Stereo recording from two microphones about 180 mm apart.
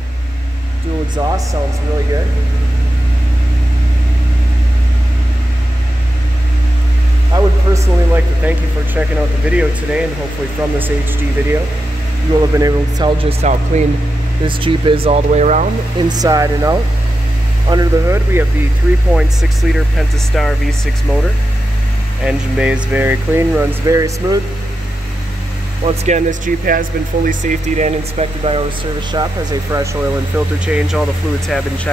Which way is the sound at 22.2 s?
5° right (ahead or behind).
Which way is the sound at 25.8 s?
40° right (ahead or behind).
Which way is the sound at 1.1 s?
20° right (ahead or behind).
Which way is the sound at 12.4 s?
20° right (ahead or behind).